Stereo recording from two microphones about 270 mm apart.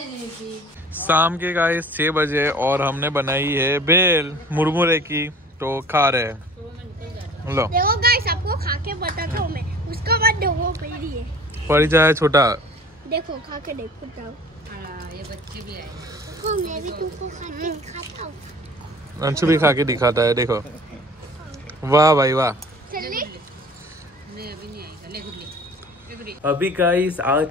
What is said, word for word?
शाम के गाइस छह बजे और हमने बनाई है बेल मुरमुरे की, तो खा रहे हैं। लो देखो गाइस, आपको खा के बताता हूँ मैं, उसका बाद देखो पड़ी है, पड़ी जाए छोटा, देखो खा के देखो तब। ये बच्चे भी आए, देखो मैं भी तुमको खा के दिखाता हूँ। अंशु भी खा के दिखाता है, देखो। वाह भाई वाह। अभी गाइस आज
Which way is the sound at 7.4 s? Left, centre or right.
Centre.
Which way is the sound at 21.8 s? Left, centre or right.
Centre.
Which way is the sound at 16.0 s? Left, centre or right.
Centre.